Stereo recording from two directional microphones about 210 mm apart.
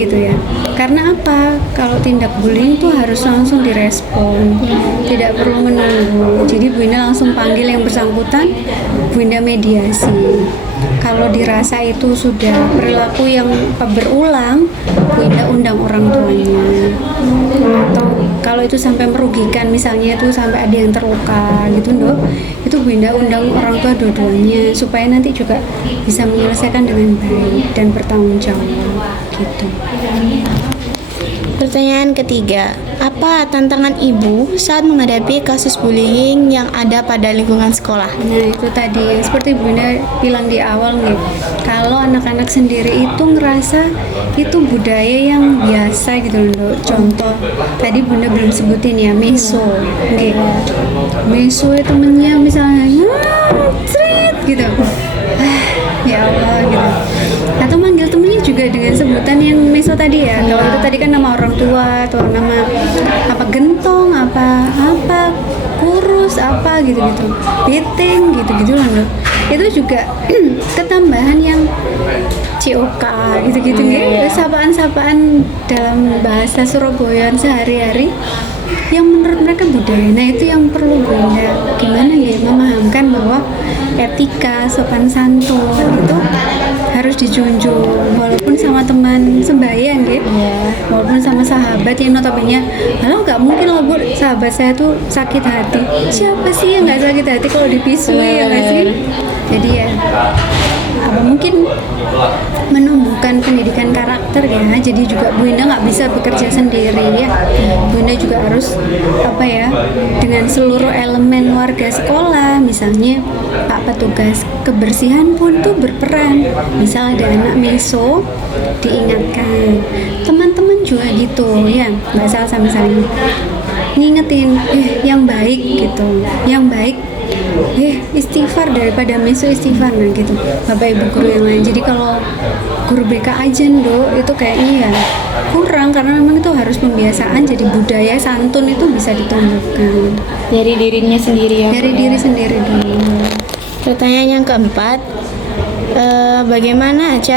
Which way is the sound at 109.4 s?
55° right (ahead or behind).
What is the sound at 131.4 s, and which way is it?
A woman's voice, 55° right (ahead or behind).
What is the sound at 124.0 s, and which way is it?
A woman's voice, 55° right (ahead or behind).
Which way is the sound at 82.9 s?
55° right (ahead or behind).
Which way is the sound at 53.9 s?
55° right (ahead or behind).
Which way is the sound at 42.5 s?
55° right (ahead or behind).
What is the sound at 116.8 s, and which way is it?
A woman's voice, 55° right (ahead or behind).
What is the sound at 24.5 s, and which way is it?
A woman's voice, 55° right (ahead or behind).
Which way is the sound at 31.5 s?
55° right (ahead or behind).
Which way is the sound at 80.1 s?
55° right (ahead or behind).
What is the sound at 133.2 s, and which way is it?
A woman's voice, 55° right (ahead or behind).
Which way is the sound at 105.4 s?
55° right (ahead or behind).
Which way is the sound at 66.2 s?
55° right (ahead or behind).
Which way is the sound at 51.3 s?
50° right (ahead or behind).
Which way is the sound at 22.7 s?
55° right (ahead or behind).